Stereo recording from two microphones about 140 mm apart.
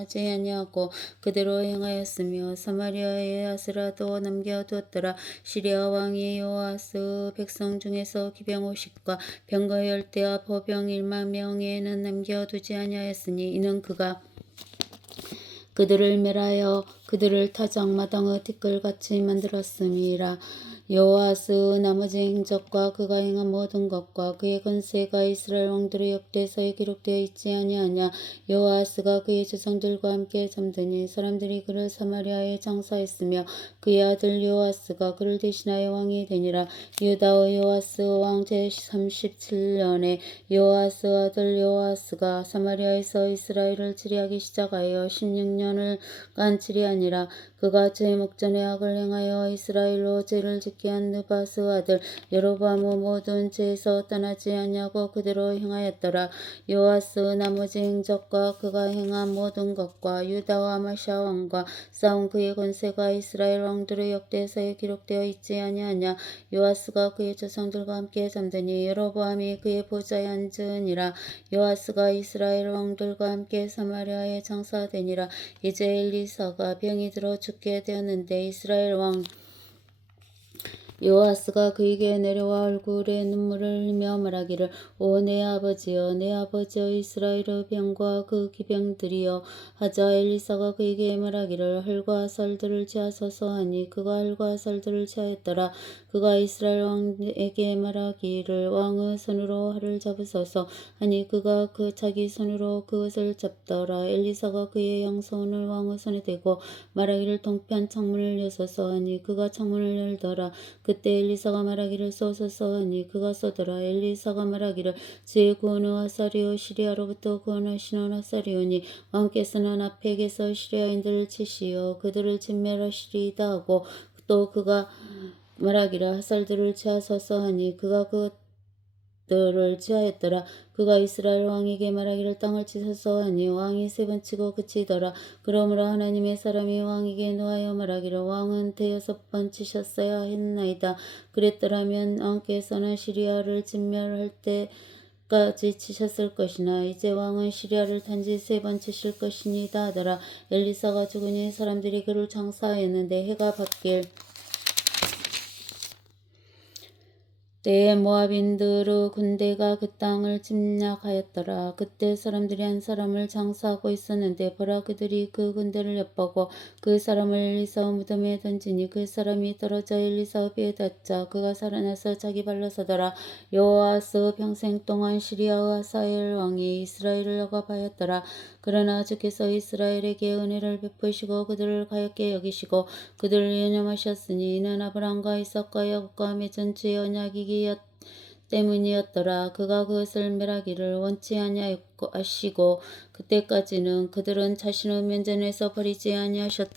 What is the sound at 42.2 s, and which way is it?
Speech, 30° right (ahead or behind).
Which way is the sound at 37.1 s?
30° right (ahead or behind).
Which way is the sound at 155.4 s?
90° right.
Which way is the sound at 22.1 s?
30° right (ahead or behind).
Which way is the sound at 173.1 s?
55° right (ahead or behind).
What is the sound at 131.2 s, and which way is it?
Speech, 40° right (ahead or behind).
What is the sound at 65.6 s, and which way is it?
Speech, 15° right (ahead or behind).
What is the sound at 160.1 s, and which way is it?
A woman's voice, 20° right (ahead or behind).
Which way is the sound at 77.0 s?
20° right (ahead or behind).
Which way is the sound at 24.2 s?
25° right (ahead or behind).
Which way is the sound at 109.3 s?
45° right (ahead or behind).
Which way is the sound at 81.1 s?
30° right (ahead or behind).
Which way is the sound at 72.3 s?
15° right (ahead or behind).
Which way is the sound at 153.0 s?
35° right (ahead or behind).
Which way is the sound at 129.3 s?
40° right (ahead or behind).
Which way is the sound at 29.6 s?
25° right (ahead or behind).